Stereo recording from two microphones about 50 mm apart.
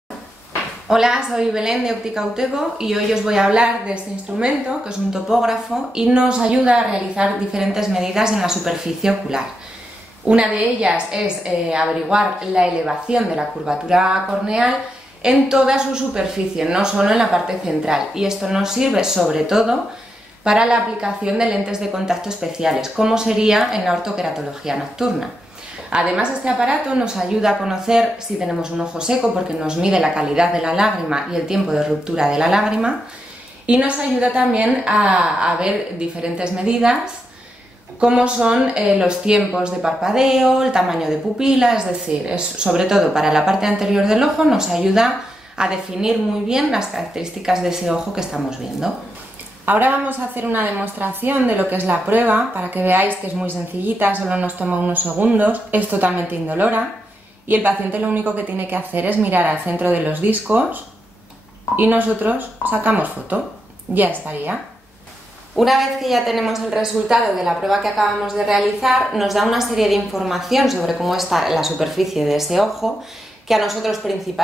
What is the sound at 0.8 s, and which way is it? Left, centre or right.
A woman's voice, centre.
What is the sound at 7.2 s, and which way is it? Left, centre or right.
A woman's voice, centre.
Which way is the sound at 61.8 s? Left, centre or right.
Right.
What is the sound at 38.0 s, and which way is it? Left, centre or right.
Speech, right.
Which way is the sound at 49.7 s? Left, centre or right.
Right.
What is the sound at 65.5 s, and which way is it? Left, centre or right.
A woman's voice, centre.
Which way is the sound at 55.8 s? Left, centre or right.
Right.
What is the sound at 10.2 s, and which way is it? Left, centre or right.
A woman's voice, right.